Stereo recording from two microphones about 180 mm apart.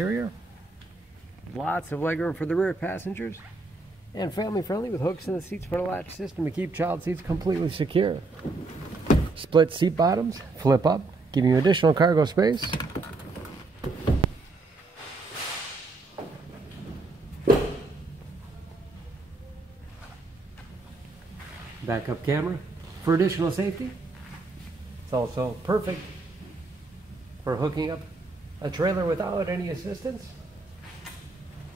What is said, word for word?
interior. Lots of legroom for the rear passengers. And family friendly with hooks in the seats for the latch system to keep child seats completely secure. Split seat bottoms, flip up, giving you additional cargo space. Backup camera for additional safety. It's also perfect for hooking up a trailer without any assistance.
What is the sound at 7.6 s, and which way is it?
Speech, 30° right (ahead or behind).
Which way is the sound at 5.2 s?
5° left (ahead or behind).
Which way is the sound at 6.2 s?
10° right (ahead or behind).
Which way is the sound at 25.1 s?
20° right (ahead or behind).